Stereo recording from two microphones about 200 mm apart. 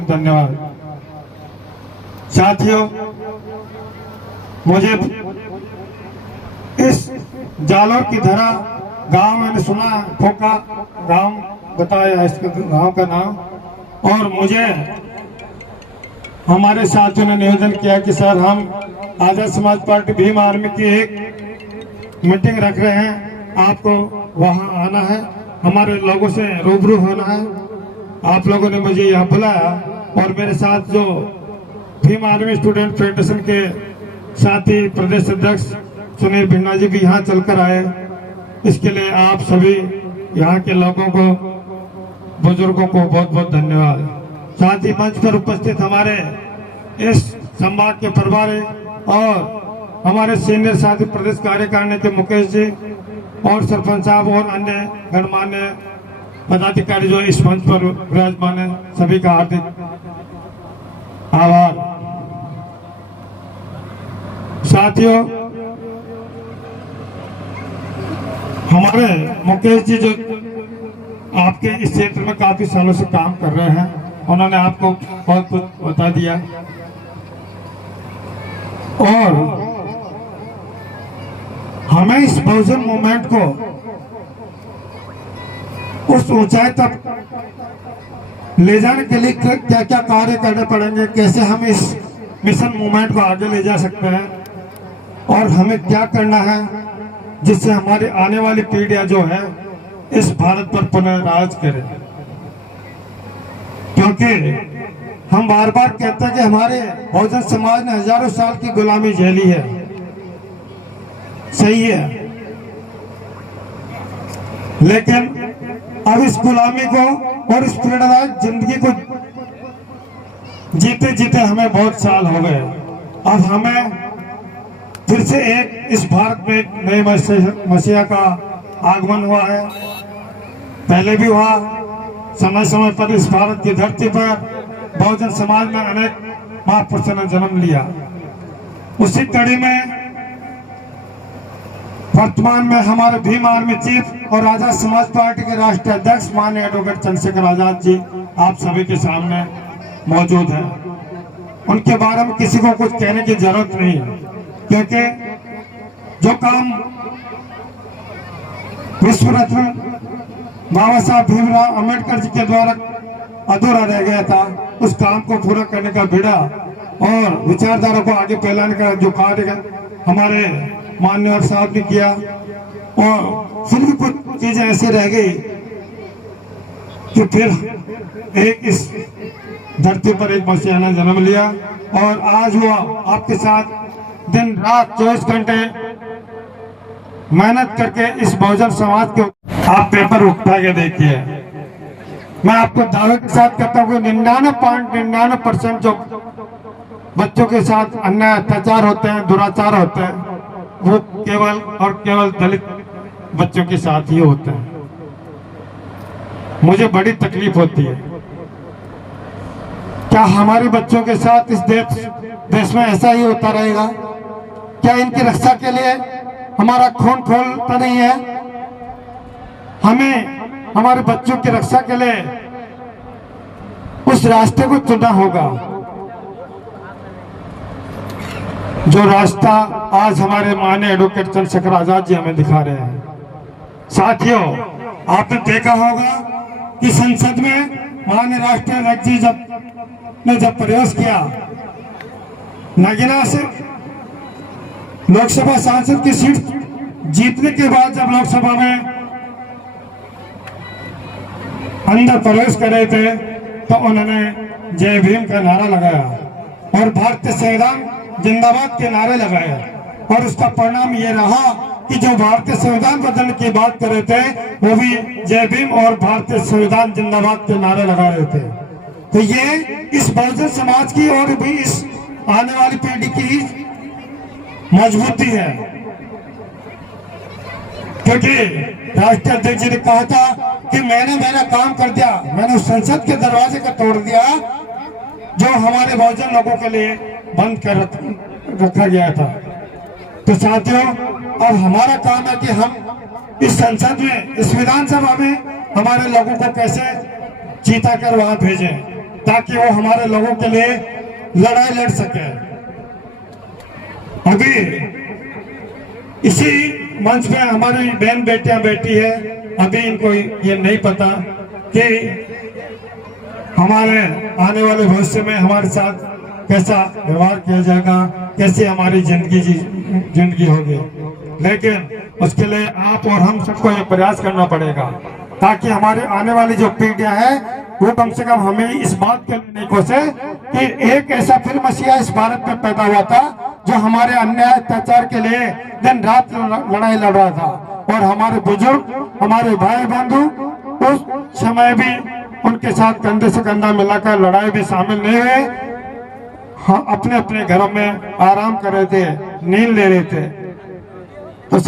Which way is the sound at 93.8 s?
35° left (ahead or behind).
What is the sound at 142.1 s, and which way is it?
A man's voice, 30° left (ahead or behind).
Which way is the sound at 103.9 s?
30° left (ahead or behind).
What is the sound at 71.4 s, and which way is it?
Speech, 35° left (ahead or behind).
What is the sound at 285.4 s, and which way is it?
Speech, 35° left (ahead or behind).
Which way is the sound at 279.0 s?
40° left (ahead or behind).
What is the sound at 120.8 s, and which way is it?
A man's voice, 30° left (ahead or behind).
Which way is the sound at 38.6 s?
45° left (ahead or behind).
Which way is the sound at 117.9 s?
35° left (ahead or behind).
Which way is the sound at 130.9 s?
30° left (ahead or behind).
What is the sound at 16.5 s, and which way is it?
A man's voice, 45° left (ahead or behind).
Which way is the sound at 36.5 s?
45° left (ahead or behind).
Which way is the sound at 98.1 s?
30° left (ahead or behind).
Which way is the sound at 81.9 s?
30° left (ahead or behind).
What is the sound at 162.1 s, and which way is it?
A man's voice, 30° left (ahead or behind).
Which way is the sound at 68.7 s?
35° left (ahead or behind).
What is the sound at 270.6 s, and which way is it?
A man's voice, 40° left (ahead or behind).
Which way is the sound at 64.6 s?
45° left (ahead or behind).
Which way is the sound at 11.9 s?
35° left (ahead or behind).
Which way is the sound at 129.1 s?
35° left (ahead or behind).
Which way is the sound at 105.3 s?
30° left (ahead or behind).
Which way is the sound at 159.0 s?
30° left (ahead or behind).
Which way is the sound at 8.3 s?
35° left (ahead or behind).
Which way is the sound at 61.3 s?
40° left (ahead or behind).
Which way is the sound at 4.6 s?
10° left (ahead or behind).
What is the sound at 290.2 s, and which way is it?
A man's voice, 40° left (ahead or behind).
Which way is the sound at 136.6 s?
35° left (ahead or behind).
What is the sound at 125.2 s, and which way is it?
A man's voice, 30° left (ahead or behind).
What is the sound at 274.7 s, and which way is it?
A man's voice, 40° left (ahead or behind).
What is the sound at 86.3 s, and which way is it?
Speech, 30° left (ahead or behind).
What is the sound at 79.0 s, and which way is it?
Speech, 35° left (ahead or behind).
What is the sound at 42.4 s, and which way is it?
Mantra, 45° left (ahead or behind).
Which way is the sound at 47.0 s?
45° left (ahead or behind).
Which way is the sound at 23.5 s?
45° left (ahead or behind).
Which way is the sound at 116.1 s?
30° left (ahead or behind).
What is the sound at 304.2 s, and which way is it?
A man's voice, 40° left (ahead or behind).